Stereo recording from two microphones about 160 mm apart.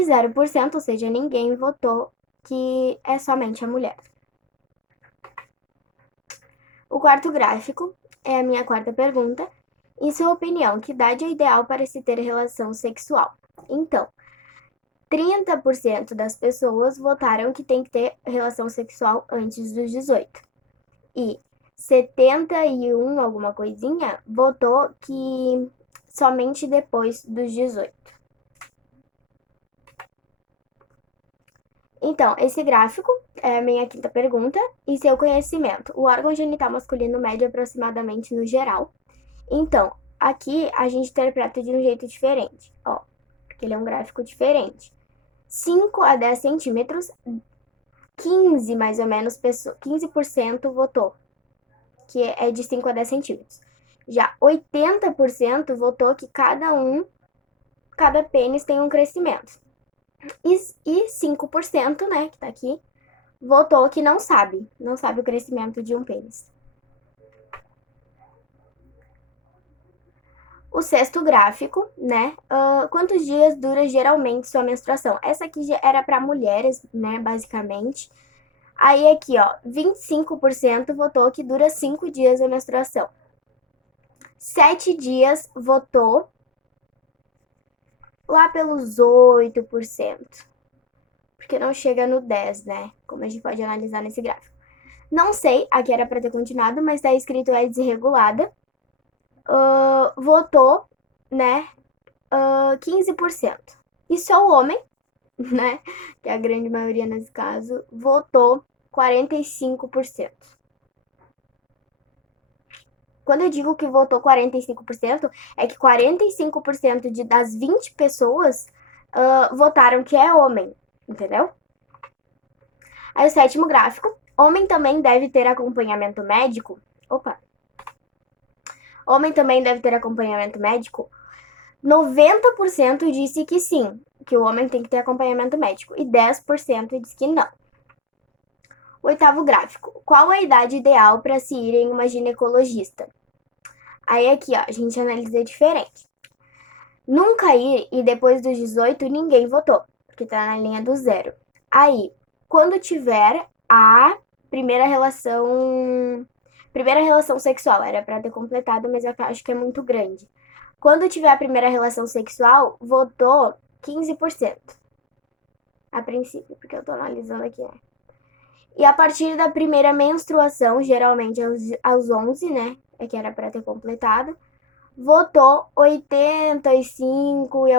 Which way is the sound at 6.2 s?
45° left (ahead or behind).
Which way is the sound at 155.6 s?
50° left (ahead or behind).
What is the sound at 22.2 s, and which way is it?
A woman's voice, 45° left (ahead or behind).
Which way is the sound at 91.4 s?
50° left (ahead or behind).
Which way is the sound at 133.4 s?
40° left (ahead or behind).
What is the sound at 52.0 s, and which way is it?
A woman's voice, 45° left (ahead or behind).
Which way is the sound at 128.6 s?
50° left (ahead or behind).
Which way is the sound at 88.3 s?
50° left (ahead or behind).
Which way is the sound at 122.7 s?
45° left (ahead or behind).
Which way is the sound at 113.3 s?
50° left (ahead or behind).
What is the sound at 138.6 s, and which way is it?
A woman's voice, 45° left (ahead or behind).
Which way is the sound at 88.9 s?
50° left (ahead or behind).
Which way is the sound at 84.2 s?
50° left (ahead or behind).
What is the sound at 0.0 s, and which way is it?
A woman's voice, 40° left (ahead or behind).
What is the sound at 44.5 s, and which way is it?
A woman's voice, 45° left (ahead or behind).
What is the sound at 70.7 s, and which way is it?
Speech, 50° left (ahead or behind).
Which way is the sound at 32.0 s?
45° left (ahead or behind).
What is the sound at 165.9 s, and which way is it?
A woman's voice, 45° left (ahead or behind).